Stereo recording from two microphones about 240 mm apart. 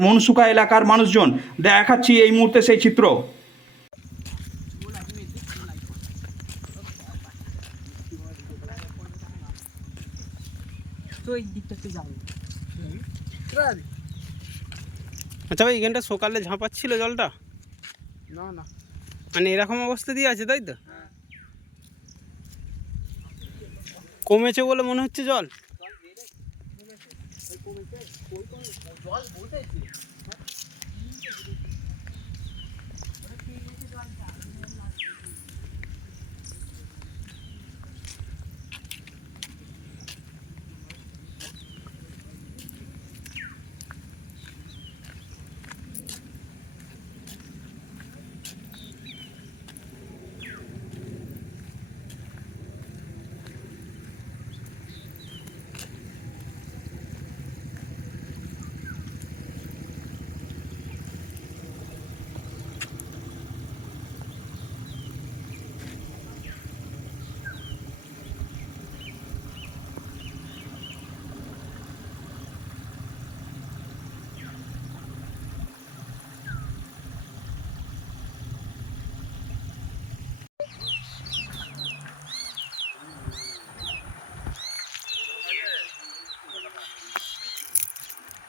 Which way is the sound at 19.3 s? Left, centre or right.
Centre.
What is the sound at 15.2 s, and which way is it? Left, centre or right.
Speech, centre.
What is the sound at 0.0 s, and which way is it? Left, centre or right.
A man's voice, centre.